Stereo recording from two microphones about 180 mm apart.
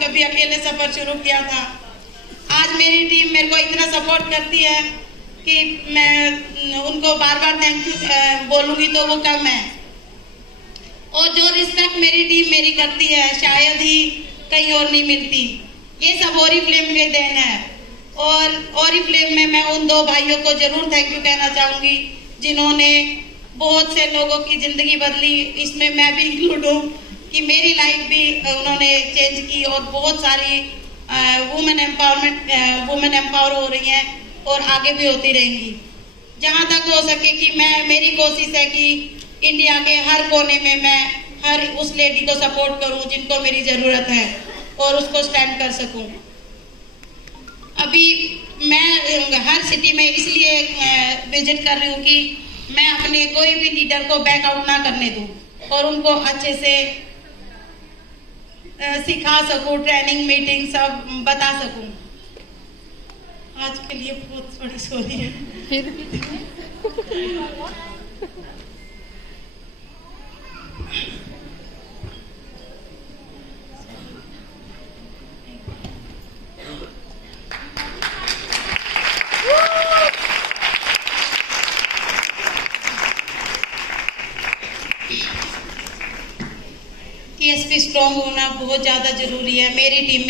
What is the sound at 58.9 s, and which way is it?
A man's voice, 40° right (ahead or behind).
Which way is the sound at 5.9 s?
60° right (ahead or behind).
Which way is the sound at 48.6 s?
60° right (ahead or behind).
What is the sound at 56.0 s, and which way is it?
A man's voice, 40° right (ahead or behind).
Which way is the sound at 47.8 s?
60° right (ahead or behind).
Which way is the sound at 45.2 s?
60° right (ahead or behind).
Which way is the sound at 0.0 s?
60° right (ahead or behind).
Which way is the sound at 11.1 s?
60° right (ahead or behind).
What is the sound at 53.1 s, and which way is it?
A man's voice, 40° right (ahead or behind).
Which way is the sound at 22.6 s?
60° right (ahead or behind).